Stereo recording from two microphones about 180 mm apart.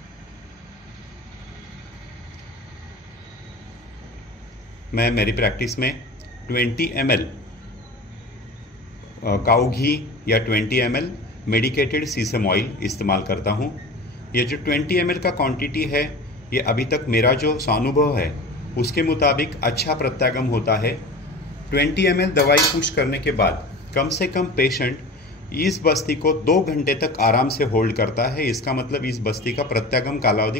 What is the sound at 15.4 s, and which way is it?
Speech, 55° left (ahead or behind).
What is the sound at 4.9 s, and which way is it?
Speech, 60° left (ahead or behind).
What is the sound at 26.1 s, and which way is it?
Speech, 60° left (ahead or behind).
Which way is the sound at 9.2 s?
55° left (ahead or behind).